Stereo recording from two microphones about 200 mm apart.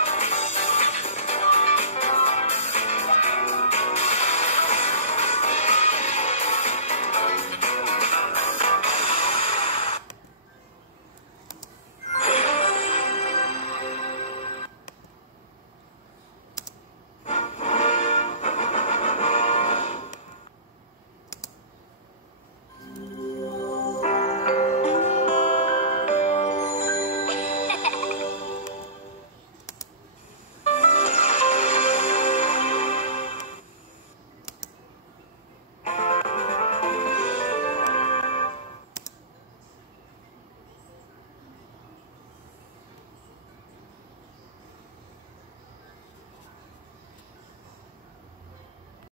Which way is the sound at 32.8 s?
35° left (ahead or behind).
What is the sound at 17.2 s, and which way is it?
Music, 40° left (ahead or behind).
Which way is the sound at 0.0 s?
35° left (ahead or behind).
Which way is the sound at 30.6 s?
35° left (ahead or behind).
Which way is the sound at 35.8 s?
40° left (ahead or behind).